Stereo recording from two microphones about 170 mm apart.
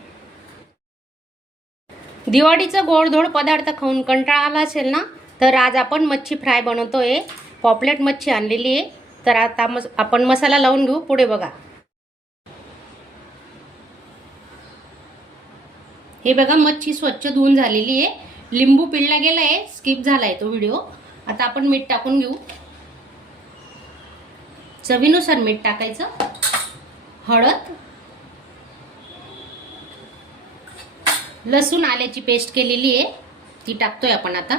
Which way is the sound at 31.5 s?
65° right (ahead or behind).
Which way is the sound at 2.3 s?
Centre (ahead or behind).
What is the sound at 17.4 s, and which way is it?
A woman's voice, 50° right (ahead or behind).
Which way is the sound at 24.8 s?
65° right (ahead or behind).